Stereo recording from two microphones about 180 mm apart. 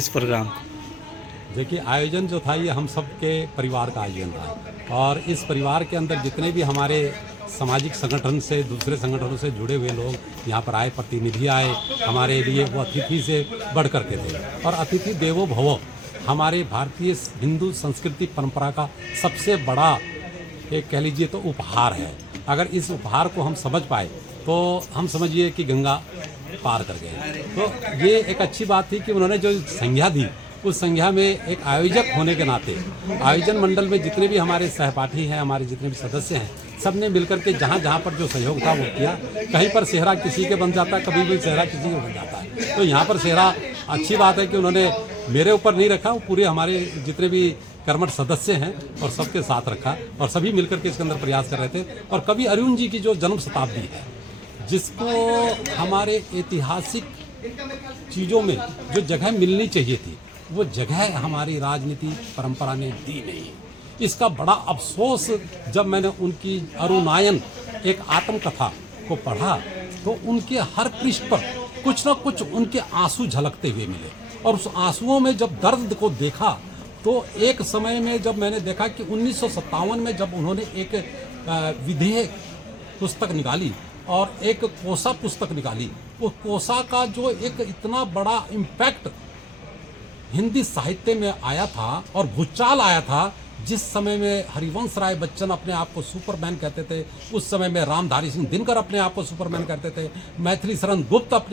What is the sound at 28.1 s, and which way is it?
A man's voice, 30° right (ahead or behind).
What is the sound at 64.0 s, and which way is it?
A man's voice, 30° right (ahead or behind).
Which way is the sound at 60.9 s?
30° right (ahead or behind).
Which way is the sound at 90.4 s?
30° right (ahead or behind).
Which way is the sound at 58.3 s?
30° right (ahead or behind).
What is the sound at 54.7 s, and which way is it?
A man's voice, 30° right (ahead or behind).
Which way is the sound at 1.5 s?
30° right (ahead or behind).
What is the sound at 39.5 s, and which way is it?
A man's voice, 30° right (ahead or behind).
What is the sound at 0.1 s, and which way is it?
Speech, 5° left (ahead or behind).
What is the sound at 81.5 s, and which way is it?
Speech, 30° right (ahead or behind).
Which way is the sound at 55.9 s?
30° right (ahead or behind).